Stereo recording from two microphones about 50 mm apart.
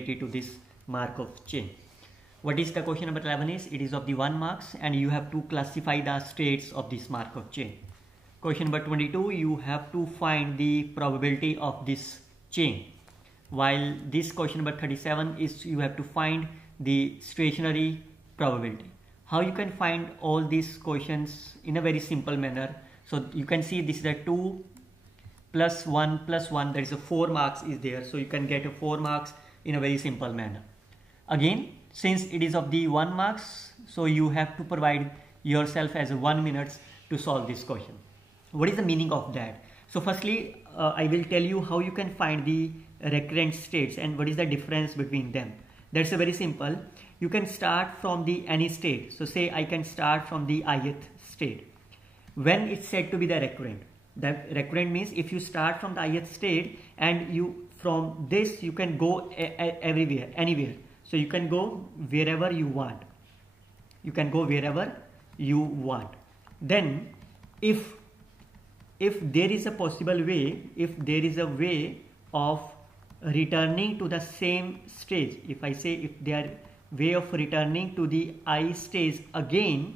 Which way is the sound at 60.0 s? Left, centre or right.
Left.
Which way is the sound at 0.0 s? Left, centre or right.
Centre.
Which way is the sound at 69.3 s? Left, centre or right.
Left.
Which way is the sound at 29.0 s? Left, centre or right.
Centre.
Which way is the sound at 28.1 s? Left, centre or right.
Left.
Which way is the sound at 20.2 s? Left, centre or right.
Left.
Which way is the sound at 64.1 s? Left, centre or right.
Left.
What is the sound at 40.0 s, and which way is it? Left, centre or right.
Speech, left.